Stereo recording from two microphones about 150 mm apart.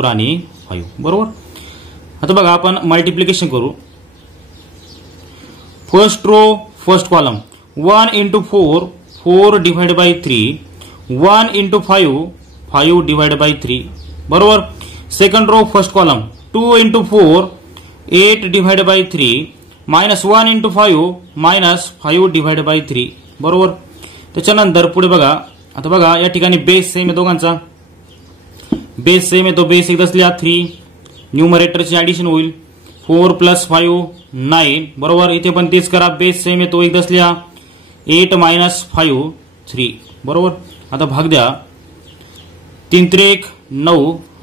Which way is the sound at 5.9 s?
40° right (ahead or behind).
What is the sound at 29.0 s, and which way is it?
A man's voice, 35° right (ahead or behind).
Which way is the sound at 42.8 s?
35° right (ahead or behind).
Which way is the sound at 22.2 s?
35° right (ahead or behind).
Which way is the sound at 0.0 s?
40° right (ahead or behind).